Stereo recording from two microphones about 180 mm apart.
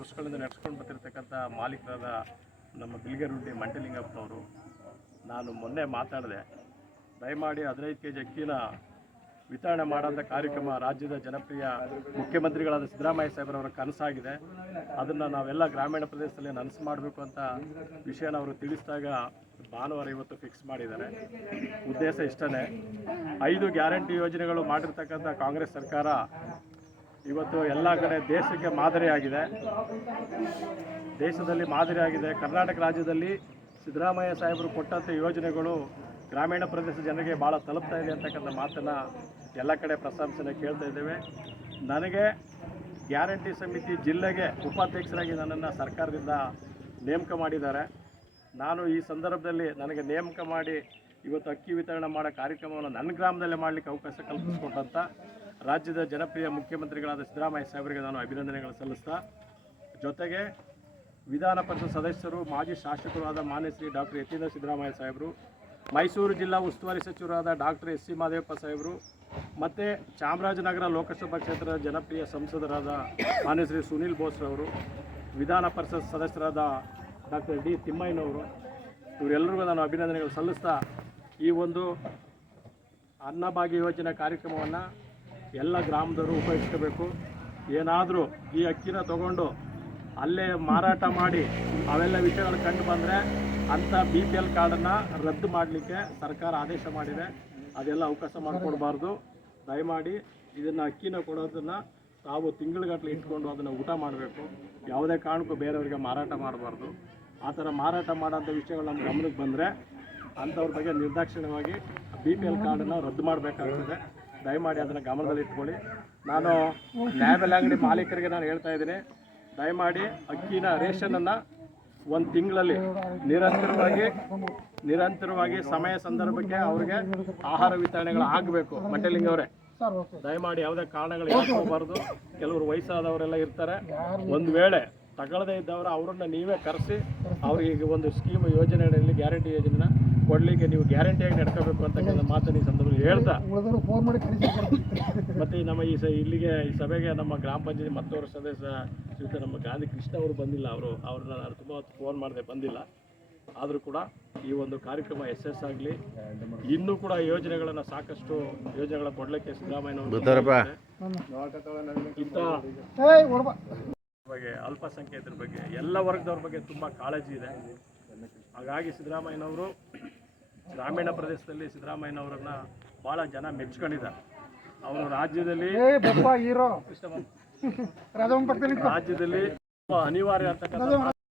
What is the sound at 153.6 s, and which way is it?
Speech, centre (ahead or behind).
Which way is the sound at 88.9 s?
5° left (ahead or behind).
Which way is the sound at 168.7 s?
5° right (ahead or behind).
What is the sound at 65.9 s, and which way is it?
A man's voice, 5° left (ahead or behind).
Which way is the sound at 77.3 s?
10° right (ahead or behind).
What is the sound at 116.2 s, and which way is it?
A man's voice, 10° left (ahead or behind).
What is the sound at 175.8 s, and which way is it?
Speech, 10° left (ahead or behind).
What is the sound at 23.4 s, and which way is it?
Speech, 5° right (ahead or behind).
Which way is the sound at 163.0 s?
20° left (ahead or behind).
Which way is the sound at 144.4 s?
15° left (ahead or behind).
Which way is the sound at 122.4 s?
10° left (ahead or behind).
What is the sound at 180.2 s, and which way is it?
Speech, 20° left (ahead or behind).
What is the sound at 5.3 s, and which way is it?
A man's voice, 5° right (ahead or behind).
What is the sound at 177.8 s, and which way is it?
Speech, centre (ahead or behind).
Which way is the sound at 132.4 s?
Centre (ahead or behind).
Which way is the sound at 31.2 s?
5° right (ahead or behind).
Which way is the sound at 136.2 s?
5° left (ahead or behind).